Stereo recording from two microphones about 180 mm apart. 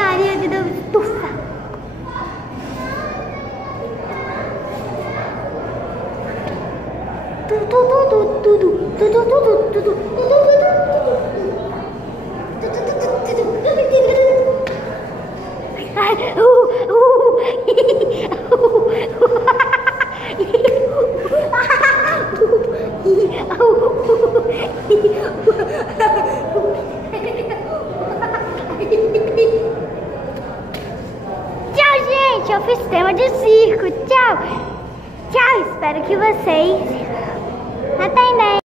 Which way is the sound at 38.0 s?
Centre (ahead or behind).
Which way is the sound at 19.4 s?
5° left (ahead or behind).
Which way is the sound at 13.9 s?
25° left (ahead or behind).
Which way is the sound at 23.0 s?
10° left (ahead or behind).